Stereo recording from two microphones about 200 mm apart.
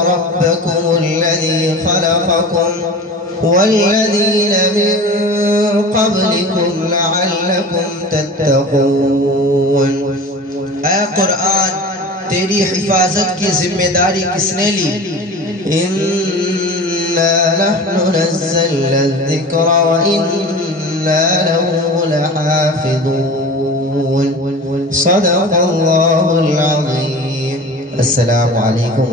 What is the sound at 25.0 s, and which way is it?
Speech, 45° right (ahead or behind).